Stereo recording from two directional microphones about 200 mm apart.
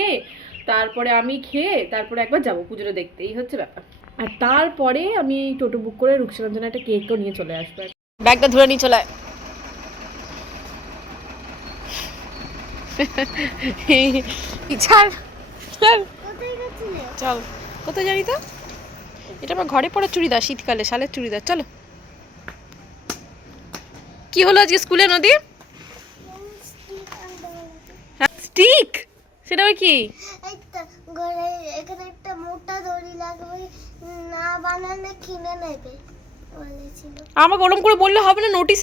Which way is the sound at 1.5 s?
20° right (ahead or behind).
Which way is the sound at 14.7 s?
25° right (ahead or behind).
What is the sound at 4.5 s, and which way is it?
Speech, 25° right (ahead or behind).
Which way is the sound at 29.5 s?
10° right (ahead or behind).